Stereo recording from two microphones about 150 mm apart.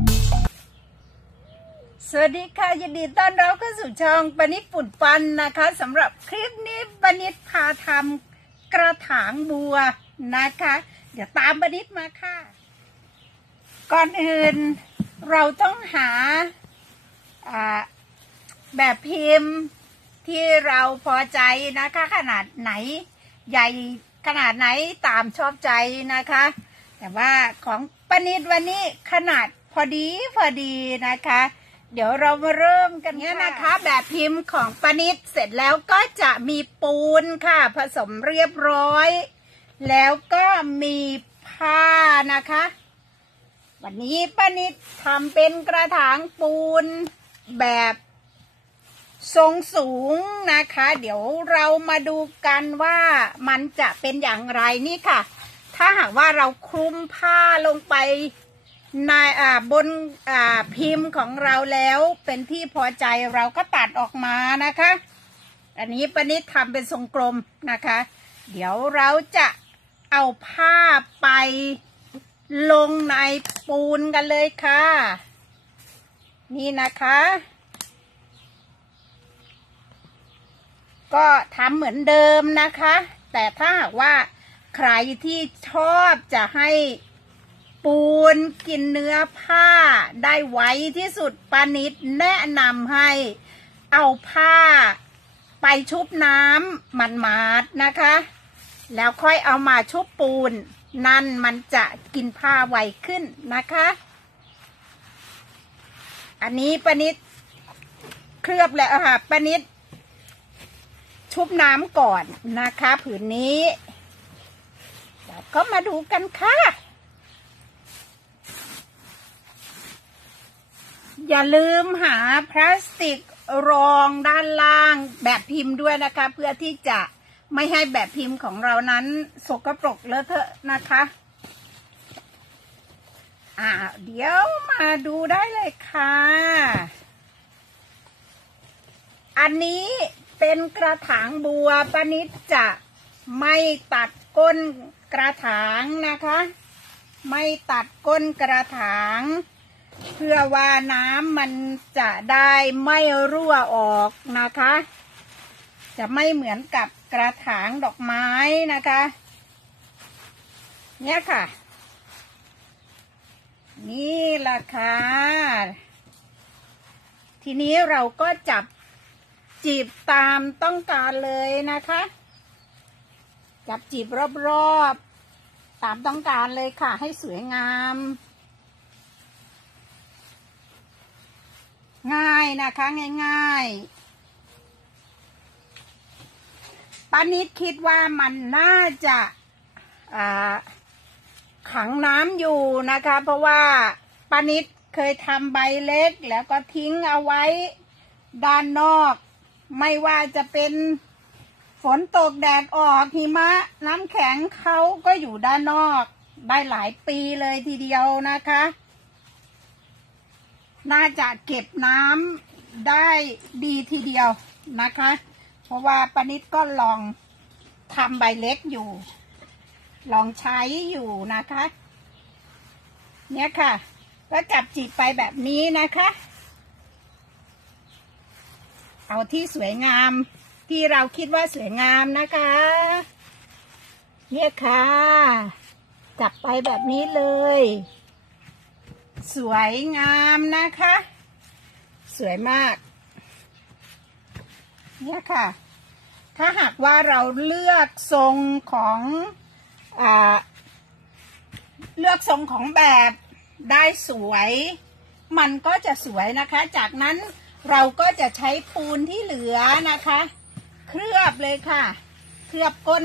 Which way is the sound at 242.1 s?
60° right (ahead or behind).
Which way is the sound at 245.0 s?
25° right (ahead or behind).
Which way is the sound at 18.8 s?
Centre (ahead or behind).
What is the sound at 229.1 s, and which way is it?
A woman's voice, 45° right (ahead or behind).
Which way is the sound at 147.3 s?
20° left (ahead or behind).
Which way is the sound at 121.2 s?
15° right (ahead or behind).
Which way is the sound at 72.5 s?
Centre (ahead or behind).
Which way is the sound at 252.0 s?
35° right (ahead or behind).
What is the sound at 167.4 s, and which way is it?
Speech, 5° left (ahead or behind).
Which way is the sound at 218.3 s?
35° right (ahead or behind).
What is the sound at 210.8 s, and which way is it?
Speech, 25° right (ahead or behind).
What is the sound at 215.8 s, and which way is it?
Speech, 20° right (ahead or behind).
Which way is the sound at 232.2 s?
60° right (ahead or behind).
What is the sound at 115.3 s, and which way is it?
A woman's voice, centre (ahead or behind).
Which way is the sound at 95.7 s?
Centre (ahead or behind).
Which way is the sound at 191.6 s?
10° left (ahead or behind).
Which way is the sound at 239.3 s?
35° right (ahead or behind).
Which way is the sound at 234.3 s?
50° right (ahead or behind).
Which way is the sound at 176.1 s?
20° left (ahead or behind).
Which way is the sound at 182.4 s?
Centre (ahead or behind).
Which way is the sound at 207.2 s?
10° right (ahead or behind).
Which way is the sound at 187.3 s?
10° right (ahead or behind).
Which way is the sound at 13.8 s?
Centre (ahead or behind).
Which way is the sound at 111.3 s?
Centre (ahead or behind).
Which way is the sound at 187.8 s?
35° right (ahead or behind).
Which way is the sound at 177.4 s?
30° left (ahead or behind).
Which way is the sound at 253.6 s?
70° right (ahead or behind).